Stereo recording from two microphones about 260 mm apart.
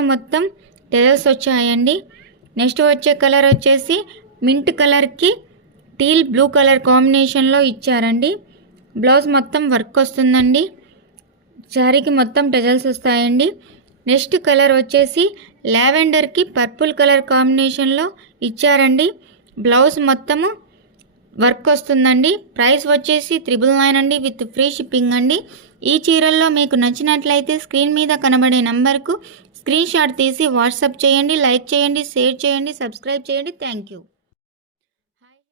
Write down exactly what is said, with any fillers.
మొత్తం టెజల్స్ వచ్చాయండి. నెక్స్ట్ వచ్చే కలర్ వచ్చేసి మింట్ కలర్కి టీల్ బ్లూ కలర్ కాంబినేషన్లో ఇచ్చారండి. బ్లౌజ్ మొత్తం వర్క్ వస్తుందండి. శారీకి మొత్తం టెజల్స్ వస్తాయండి. నెక్స్ట్ కలర్ వచ్చేసి లావెండర్కి పర్పుల్ కలర్ కాంబినేషన్లో ఇచ్చారండి. బ్లౌజ్ మొత్తము వర్క్ వస్తుందండి. ప్రైస్ వచ్చేసి త్రిబుల్ నైన్ అండి విత్ ఫ్రీ షిప్పింగ్ అండి. ఈ చీరల్లో మీకు నచ్చినట్లయితే స్క్రీన్ మీద కనబడే నంబర్కు స్క్రీన్ షాట్ తీసి వాట్సాప్ చేయండి. లైక్ చేయండి, షేర్ చేయండి, సబ్స్క్రైబ్ చేయండి. Thank you.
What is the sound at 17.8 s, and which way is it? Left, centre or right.
A woman's voice, right.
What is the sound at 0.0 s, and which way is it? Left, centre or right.
A woman's voice, right.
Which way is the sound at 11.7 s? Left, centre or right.
Right.